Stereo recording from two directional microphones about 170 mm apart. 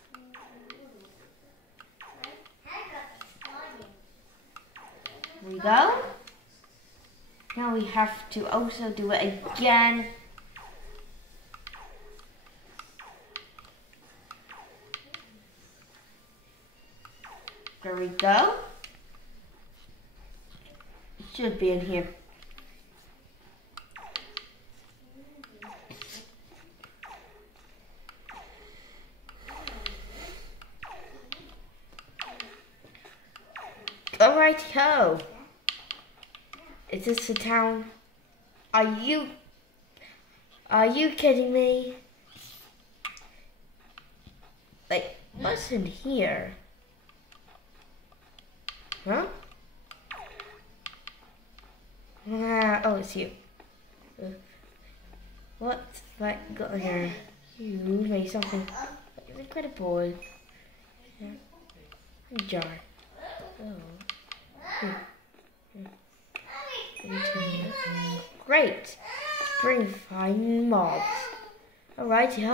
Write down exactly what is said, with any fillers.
We go. Now we have to also do it again. There we go. It should be in here. Alright, ho. Is this the town? Are you, are you kidding me? Like, what's in here? Huh? Ah, oh, it's you. Uh, what's that got here? You made something like incredible. Yeah. A jar. Oh. Hmm. Hmm. Great. Bring fine mobs. Alright,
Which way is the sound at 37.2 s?
75° left (ahead or behind).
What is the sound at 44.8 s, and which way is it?
A woman's voice, 80° left.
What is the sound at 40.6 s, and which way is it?
A woman's voice, 75° left (ahead or behind).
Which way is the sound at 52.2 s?
90° left.